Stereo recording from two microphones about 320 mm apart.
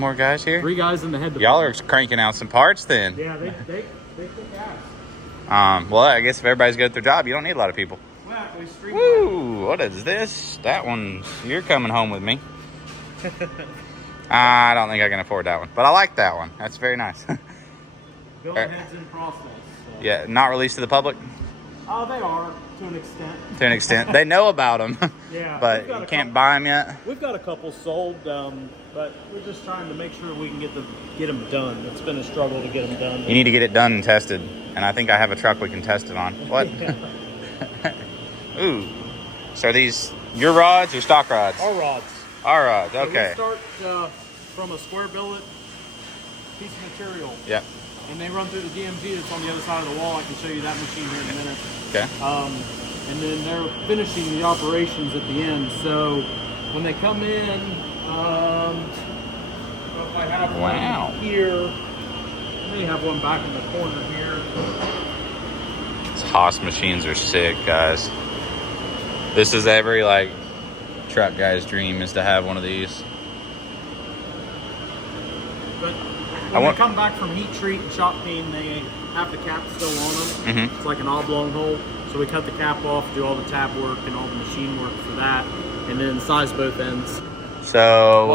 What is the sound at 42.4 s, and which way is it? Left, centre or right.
A man's voice, centre.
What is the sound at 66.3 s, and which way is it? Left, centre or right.
Speech, centre.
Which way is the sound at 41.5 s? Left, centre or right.
Right.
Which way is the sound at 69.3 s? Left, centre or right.
Centre.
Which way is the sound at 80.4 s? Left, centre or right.
Centre.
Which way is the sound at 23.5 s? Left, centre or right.
Centre.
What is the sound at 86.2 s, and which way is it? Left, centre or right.
Speech, centre.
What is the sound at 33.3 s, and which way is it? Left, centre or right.
A man's voice, centre.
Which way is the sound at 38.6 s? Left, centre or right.
Centre.